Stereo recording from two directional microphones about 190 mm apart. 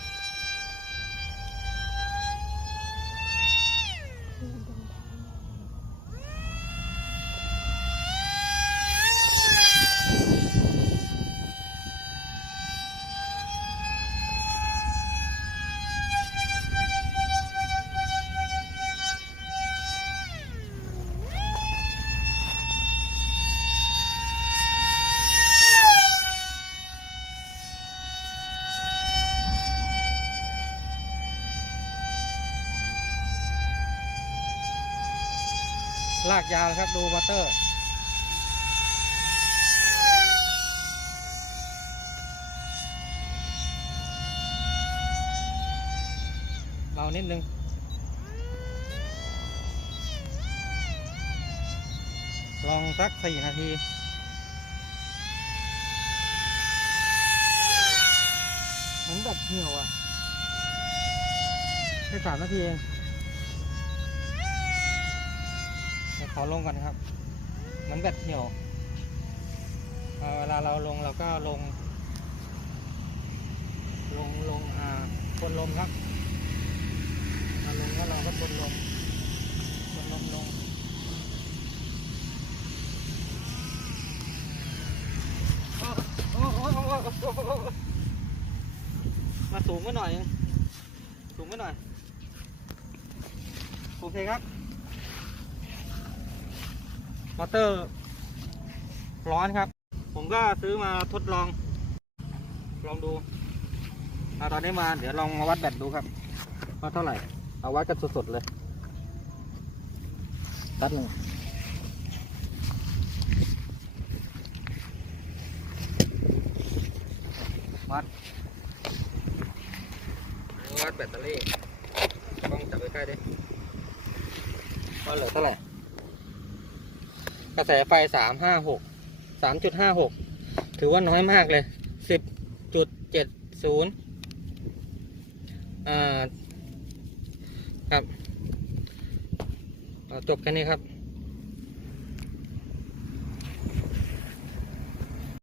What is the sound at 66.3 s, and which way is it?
Speech, 55° left (ahead or behind).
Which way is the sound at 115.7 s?
45° right (ahead or behind).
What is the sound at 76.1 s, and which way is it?
Vehicle, 50° right (ahead or behind).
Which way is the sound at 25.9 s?
25° left (ahead or behind).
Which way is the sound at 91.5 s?
5° right (ahead or behind).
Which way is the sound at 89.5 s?
5° right (ahead or behind).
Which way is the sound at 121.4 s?
Centre (ahead or behind).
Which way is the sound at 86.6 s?
5° right (ahead or behind).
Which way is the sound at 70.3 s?
55° left (ahead or behind).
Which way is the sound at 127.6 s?
50° right (ahead or behind).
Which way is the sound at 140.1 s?
55° right (ahead or behind).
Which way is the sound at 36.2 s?
40° left (ahead or behind).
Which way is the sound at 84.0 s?
45° right (ahead or behind).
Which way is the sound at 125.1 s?
40° right (ahead or behind).